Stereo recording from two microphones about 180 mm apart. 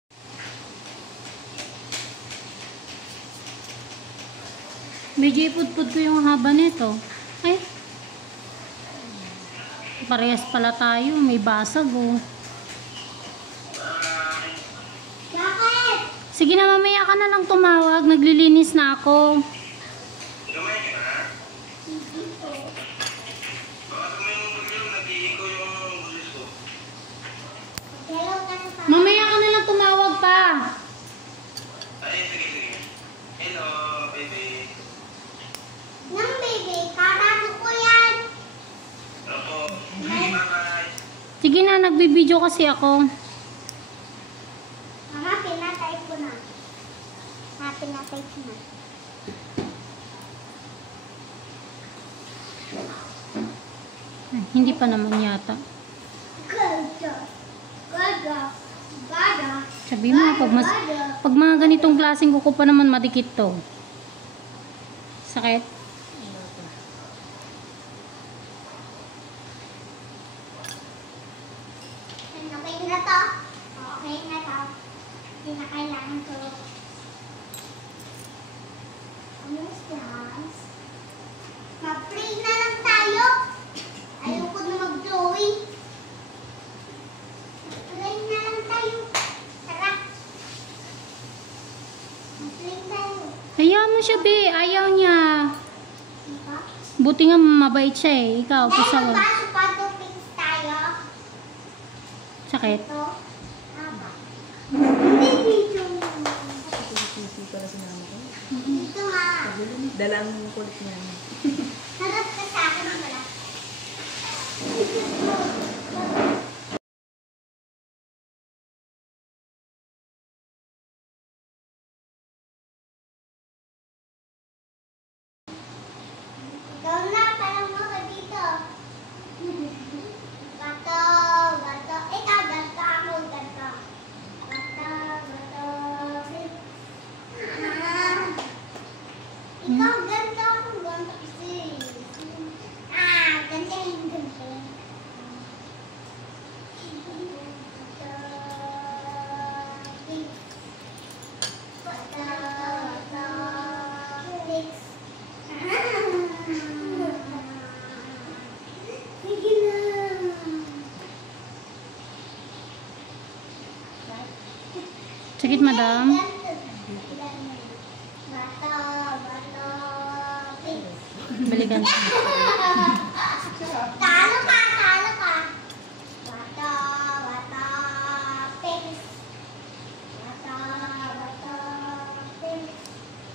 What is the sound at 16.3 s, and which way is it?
Speech, 85° right.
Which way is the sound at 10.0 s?
85° right.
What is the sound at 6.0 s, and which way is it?
Speech, 80° right.